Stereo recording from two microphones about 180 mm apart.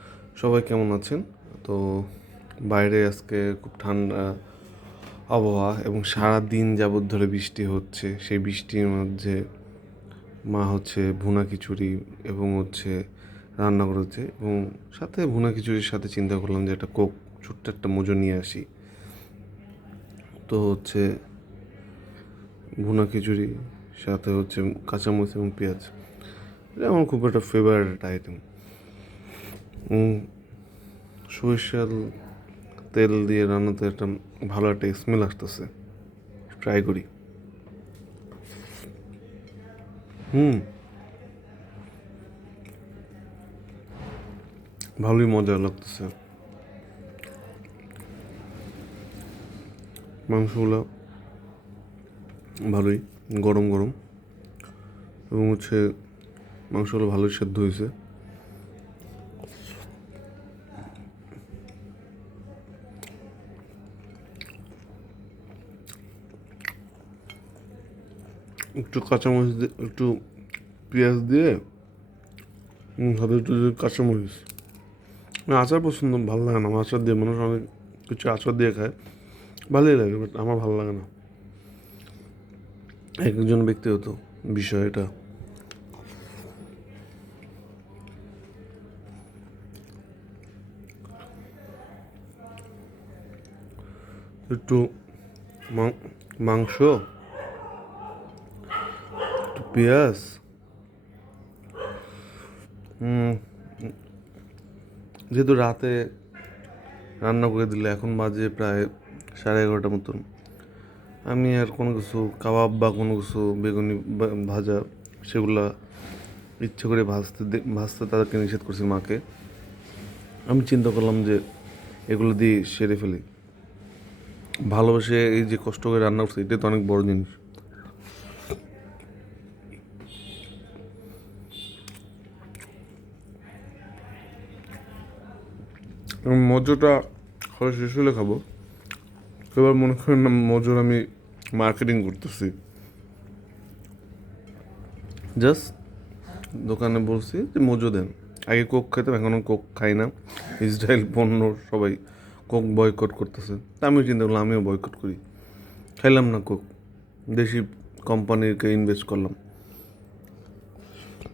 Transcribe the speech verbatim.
সবাই কেমন আছেন? তো বাইরে আজকে খুব ঠান্ডা আবহাওয়া এবং সারা দিন যাবৎ ধরে বৃষ্টি হচ্ছে। সেই বৃষ্টির মধ্যে মা হচ্ছে ভুনা খিচুড়ি এবং হচ্ছে রান্না করেছে, এবং সাথে ভুনা খিচুড়ির সাথে চিন্তা করলাম যে একটা কোক, ছোট্ট একটা মোজো নিয়ে আসি। তো হচ্ছে ভুনা খিচুড়ি সাথে হচ্ছে কাঁচামরিচ এবং পেঁয়াজ, এটা আমার খুব একটা ফেভারিট আইটেম। সরিষার তেল দিয়ে রান্নাতে একটা ভালো একটা স্মেল আসতেছে, ট্রাই করি। হুম ভালোই মজা লাগতেছে। মাংসগুলো ভালোই গরম গরম, এবং হচ্ছে মাংসগুলো ভালোই সেদ্ধ হয়েছে। একটু কাঁচামরিচ দিয়ে, একটু পেঁয়াজ দিয়ে, সাথে একটু কাঁচামরিচ। আচার পছন্দ, ভালো লাগে না আমার আচার দিয়ে। মানুষ অনেক কিছু আচার দিয়ে খায়, ভালোই লাগে, বাট আমার ভালো লাগে না। একজন ব্যক্তিগত বিষয় এটা। একটু মাংস, একটু পেঁয়াজ, যেহেতু রাতে রান্না করে দিলে, এখন বাজে প্রায় সাড়ে এগারোটার মতন, আমি আর কোনো কিছু কাবাব বা কোনো কিছু বেগুনি ভাজা সেগুলা ইচ্ছে করে ভাজতে ভাজতে তাদেরকে নিষেধ করছি মাকে। আমি চিন্তা করলাম যে এগুলো দিয়ে সেরে ফেলি। ভালোবেসে এই যে কষ্ট করে রান্না করছি, এটাই তো অনেক বড় জিনিস। মজোটা খাওয়া শেষ হলে খাবো। এবার মনে করেন না মজোর আমি মার্কেটিং করতেছি, জাস্ট দোকানে বলছি যে মজো দেন। আগে কোক খেতাম, এখনও কোক খাই না। ইসরায়েল পণ্য সবাই কোক বয়কট করতেছে, তা আমিও চিন্তা করলাম আমিও বয়কট করি। খাইলাম না কোক, দেশি কোম্পানিকে ইনভেস্ট করলাম।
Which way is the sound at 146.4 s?
Centre (ahead or behind).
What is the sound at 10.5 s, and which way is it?
Speech, 5° left (ahead or behind).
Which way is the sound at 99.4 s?
10° right (ahead or behind).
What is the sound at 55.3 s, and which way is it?
Speech, 5° right (ahead or behind).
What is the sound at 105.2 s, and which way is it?
Speech, 5° right (ahead or behind).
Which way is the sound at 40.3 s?
Centre (ahead or behind).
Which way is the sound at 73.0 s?
5° right (ahead or behind).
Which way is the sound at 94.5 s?
10° right (ahead or behind).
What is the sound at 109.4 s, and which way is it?
Speech, 15° left (ahead or behind).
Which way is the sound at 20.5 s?
10° right (ahead or behind).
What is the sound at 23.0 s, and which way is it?
Speech, 15° right (ahead or behind).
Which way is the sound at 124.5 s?
Centre (ahead or behind).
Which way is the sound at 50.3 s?
10° right (ahead or behind).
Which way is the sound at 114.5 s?
5° right (ahead or behind).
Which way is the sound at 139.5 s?
10° left (ahead or behind).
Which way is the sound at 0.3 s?
10° right (ahead or behind).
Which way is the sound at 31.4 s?
10° right (ahead or behind).